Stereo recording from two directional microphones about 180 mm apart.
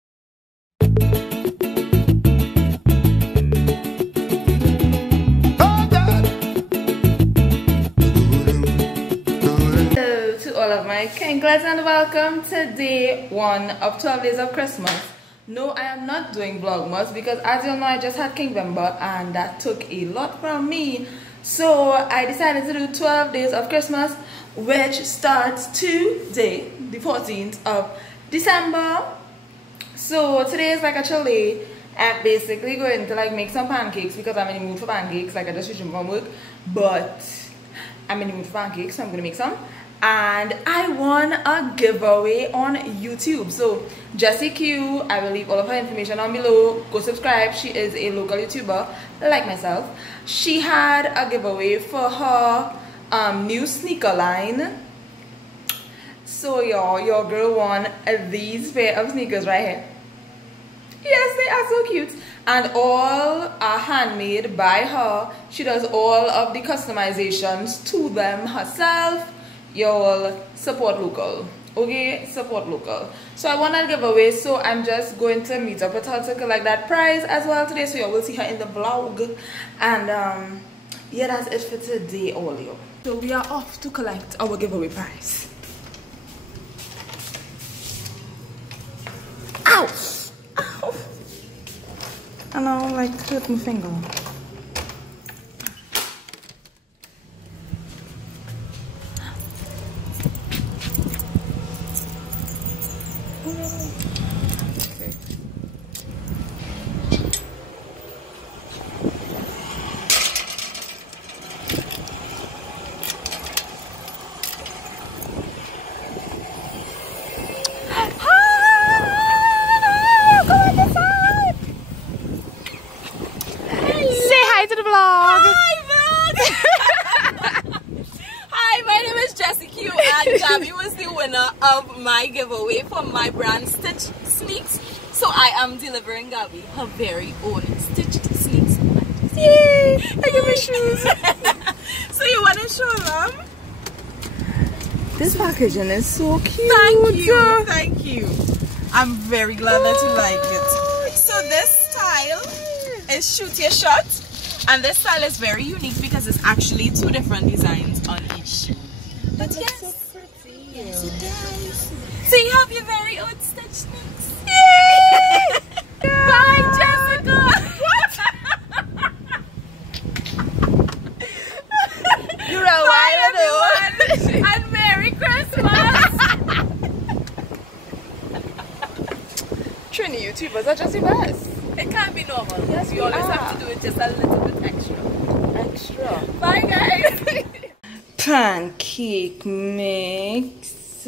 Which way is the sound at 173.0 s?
15° right (ahead or behind).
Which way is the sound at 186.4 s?
10° right (ahead or behind).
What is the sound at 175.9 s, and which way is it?
Snicker, 5° left (ahead or behind).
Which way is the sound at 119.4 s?
5° right (ahead or behind).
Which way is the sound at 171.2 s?
20° right (ahead or behind).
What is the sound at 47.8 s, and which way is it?
A woman's voice, 5° right (ahead or behind).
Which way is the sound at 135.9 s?
Centre (ahead or behind).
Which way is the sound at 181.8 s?
10° right (ahead or behind).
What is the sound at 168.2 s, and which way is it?
Snicker, 10° right (ahead or behind).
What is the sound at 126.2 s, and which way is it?
Whimper, centre (ahead or behind).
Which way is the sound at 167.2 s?
10° right (ahead or behind).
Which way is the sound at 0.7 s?
Centre (ahead or behind).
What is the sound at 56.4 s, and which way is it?
A woman's voice, 5° right (ahead or behind).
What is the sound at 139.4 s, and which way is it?
Speech, 5° left (ahead or behind).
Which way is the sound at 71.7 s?
5° right (ahead or behind).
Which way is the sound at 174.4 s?
10° right (ahead or behind).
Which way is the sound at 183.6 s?
10° right (ahead or behind).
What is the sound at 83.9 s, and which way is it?
A woman's voice, centre (ahead or behind).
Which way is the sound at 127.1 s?
5° left (ahead or behind).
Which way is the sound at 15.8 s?
Centre (ahead or behind).